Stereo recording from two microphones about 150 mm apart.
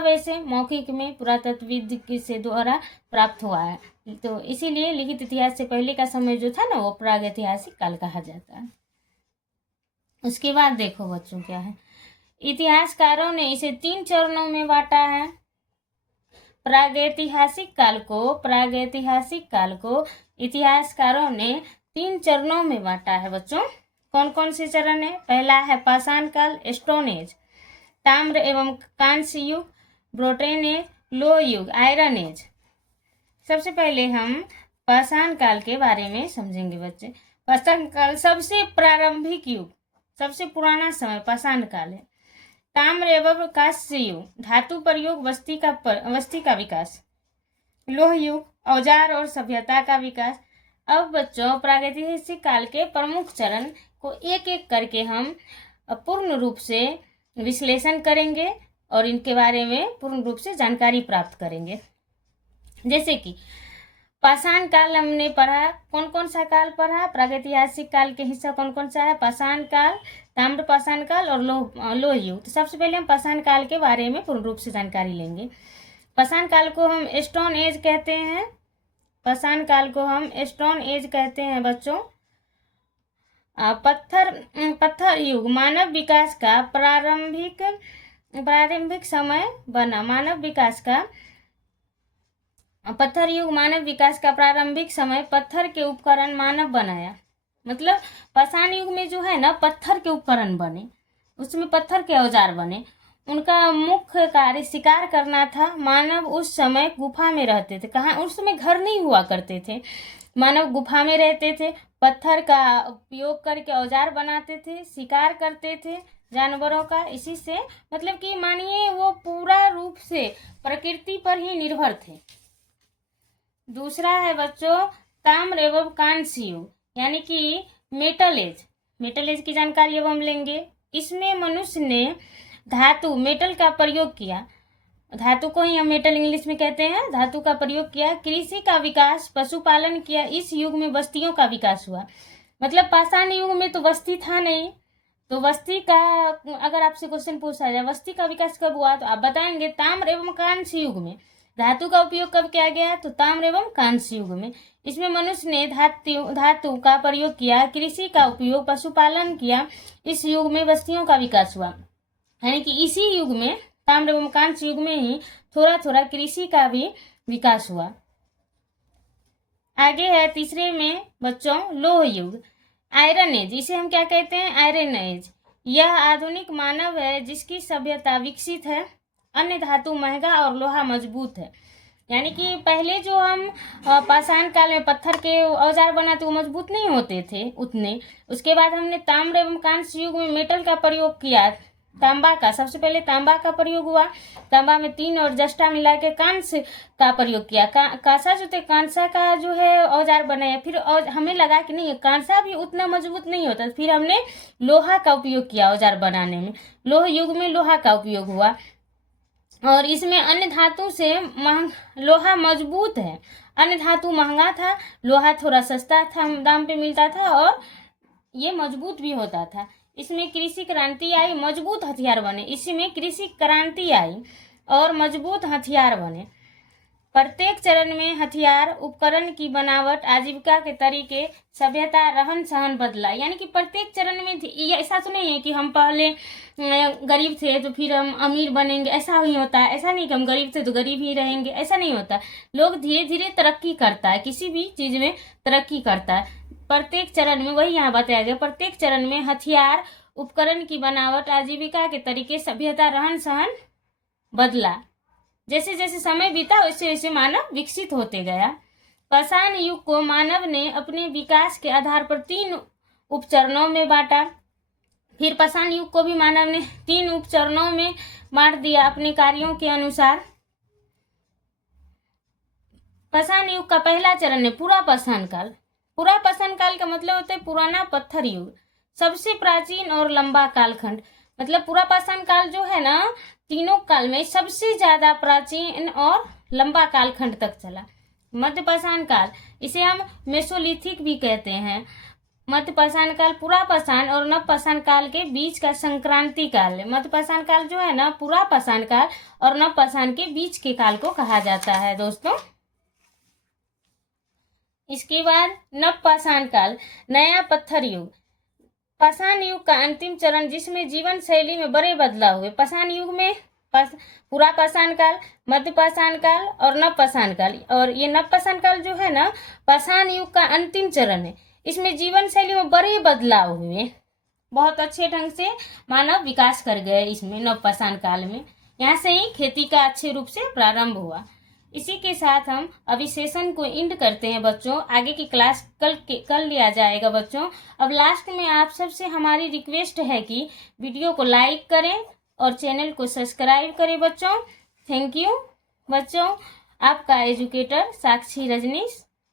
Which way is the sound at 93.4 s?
40° right (ahead or behind).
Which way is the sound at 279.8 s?
40° right (ahead or behind).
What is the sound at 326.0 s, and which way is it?
A woman's voice, 25° right (ahead or behind).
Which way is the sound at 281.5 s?
35° right (ahead or behind).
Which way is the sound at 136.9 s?
40° right (ahead or behind).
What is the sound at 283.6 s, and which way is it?
A woman's voice, 35° right (ahead or behind).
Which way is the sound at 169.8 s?
40° right (ahead or behind).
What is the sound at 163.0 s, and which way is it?
A woman's voice, 35° right (ahead or behind).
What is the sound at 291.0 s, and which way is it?
A woman's voice, 35° right (ahead or behind).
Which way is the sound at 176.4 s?
45° right (ahead or behind).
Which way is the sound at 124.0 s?
30° right (ahead or behind).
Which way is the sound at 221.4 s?
45° right (ahead or behind).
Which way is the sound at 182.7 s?
35° right (ahead or behind).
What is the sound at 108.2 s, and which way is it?
Speech, 35° right (ahead or behind).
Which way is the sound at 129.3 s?
40° right (ahead or behind).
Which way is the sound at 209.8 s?
40° right (ahead or behind).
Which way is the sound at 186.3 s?
40° right (ahead or behind).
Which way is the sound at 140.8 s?
40° right (ahead or behind).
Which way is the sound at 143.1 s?
30° right (ahead or behind).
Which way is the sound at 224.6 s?
40° right (ahead or behind).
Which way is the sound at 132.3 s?
45° right (ahead or behind).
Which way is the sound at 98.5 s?
30° right (ahead or behind).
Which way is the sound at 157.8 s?
40° right (ahead or behind).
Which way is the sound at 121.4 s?
25° right (ahead or behind).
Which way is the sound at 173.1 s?
35° right (ahead or behind).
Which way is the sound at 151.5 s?
40° right (ahead or behind).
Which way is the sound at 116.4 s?
35° right (ahead or behind).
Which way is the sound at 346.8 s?
30° right (ahead or behind).